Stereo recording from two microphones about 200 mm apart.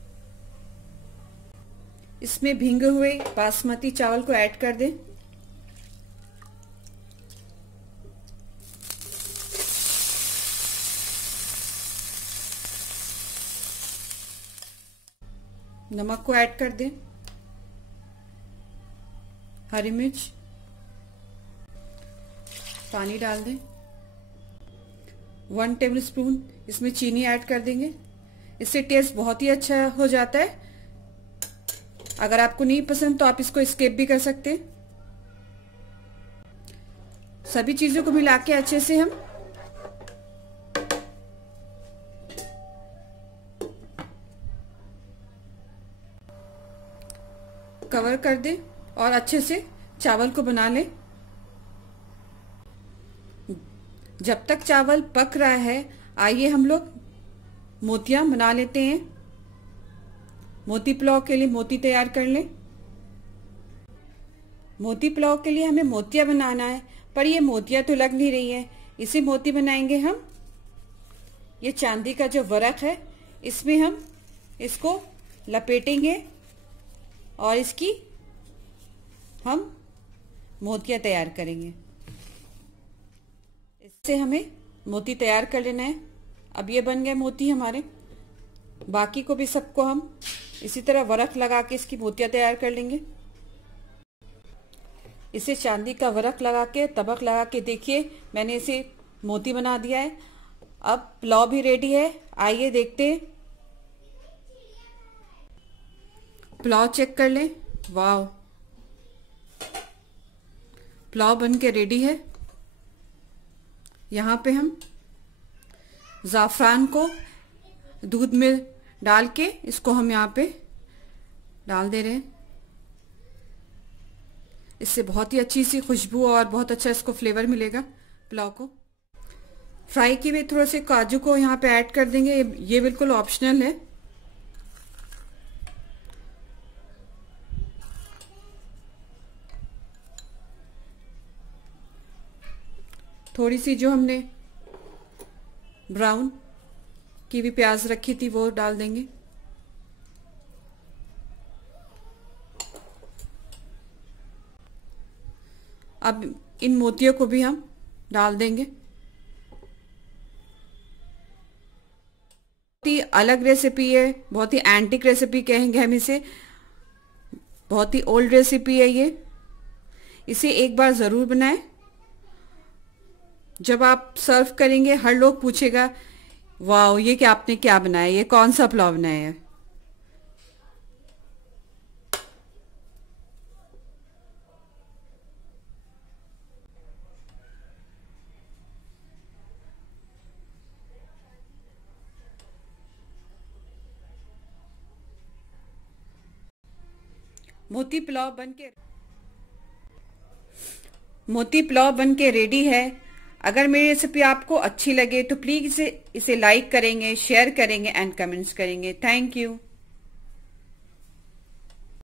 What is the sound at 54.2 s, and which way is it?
A woman's voice, 45° right (ahead or behind).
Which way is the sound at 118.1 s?
55° right (ahead or behind).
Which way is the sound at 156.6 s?
55° right (ahead or behind).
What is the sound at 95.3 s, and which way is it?
Speech, 30° right (ahead or behind).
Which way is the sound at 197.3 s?
Centre (ahead or behind).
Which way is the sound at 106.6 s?
55° right (ahead or behind).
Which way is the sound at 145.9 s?
50° right (ahead or behind).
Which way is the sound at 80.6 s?
35° right (ahead or behind).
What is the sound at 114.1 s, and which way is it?
Speech, 55° right (ahead or behind).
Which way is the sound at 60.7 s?
40° right (ahead or behind).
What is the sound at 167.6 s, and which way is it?
A woman's voice, 60° right (ahead or behind).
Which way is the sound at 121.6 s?
60° right (ahead or behind).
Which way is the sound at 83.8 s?
30° right (ahead or behind).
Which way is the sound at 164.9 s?
60° right (ahead or behind).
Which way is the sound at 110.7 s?
55° right (ahead or behind).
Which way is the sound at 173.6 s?
60° right (ahead or behind).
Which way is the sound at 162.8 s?
55° right (ahead or behind).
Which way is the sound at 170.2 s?
55° right (ahead or behind).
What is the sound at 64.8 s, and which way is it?
Speech, 35° right (ahead or behind).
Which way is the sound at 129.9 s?
50° right (ahead or behind).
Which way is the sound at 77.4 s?
35° right (ahead or behind).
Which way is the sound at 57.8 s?
40° right (ahead or behind).